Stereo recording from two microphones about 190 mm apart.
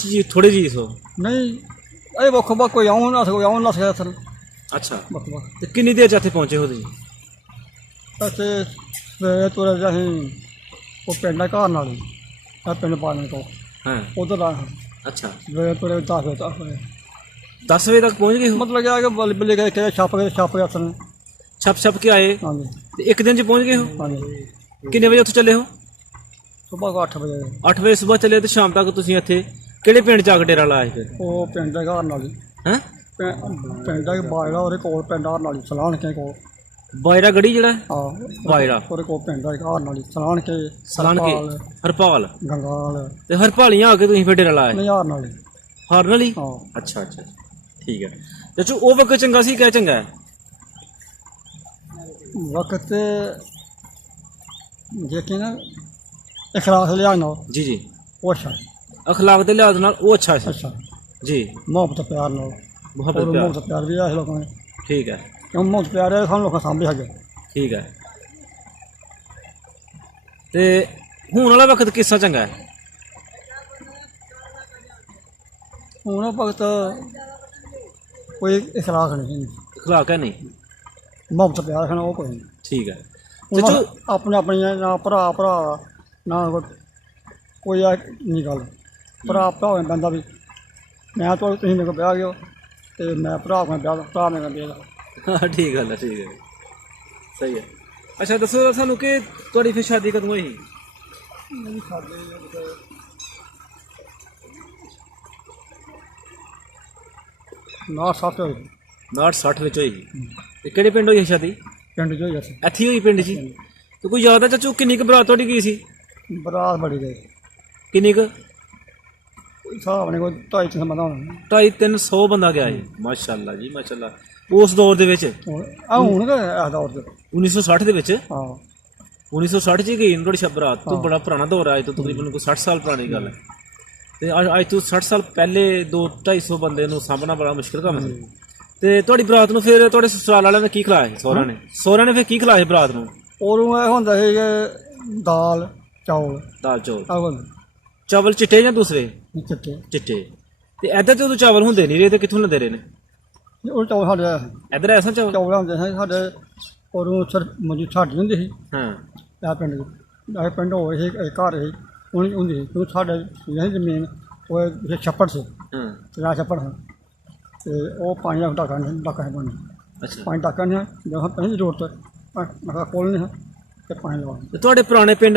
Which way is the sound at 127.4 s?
45° right (ahead or behind).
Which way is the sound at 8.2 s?
5° left (ahead or behind).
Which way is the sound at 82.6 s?
50° right (ahead or behind).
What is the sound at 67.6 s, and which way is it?
A man's voice, 50° right (ahead or behind).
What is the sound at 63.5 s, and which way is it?
Speech, 5° left (ahead or behind).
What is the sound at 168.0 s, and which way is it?
Speech, 5° left (ahead or behind).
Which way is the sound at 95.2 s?
45° right (ahead or behind).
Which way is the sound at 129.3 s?
45° right (ahead or behind).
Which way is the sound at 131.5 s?
45° right (ahead or behind).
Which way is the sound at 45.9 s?
45° right (ahead or behind).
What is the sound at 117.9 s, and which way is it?
A man's voice, 45° right (ahead or behind).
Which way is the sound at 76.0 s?
5° left (ahead or behind).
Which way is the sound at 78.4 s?
5° left (ahead or behind).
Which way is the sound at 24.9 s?
50° right (ahead or behind).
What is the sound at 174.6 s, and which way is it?
A man's voice, 50° right (ahead or behind).